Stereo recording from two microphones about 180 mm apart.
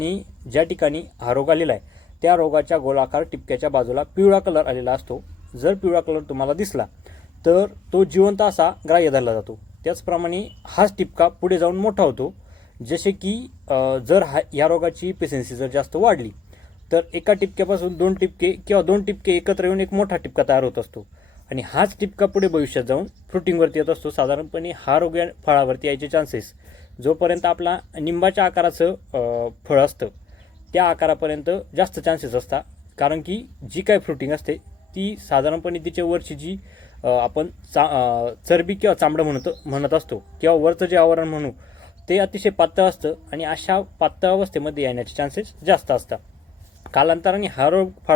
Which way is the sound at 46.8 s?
20° right (ahead or behind).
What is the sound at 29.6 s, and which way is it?
Speech, 25° right (ahead or behind).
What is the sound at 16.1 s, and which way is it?
Speech, 20° right (ahead or behind).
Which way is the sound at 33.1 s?
25° right (ahead or behind).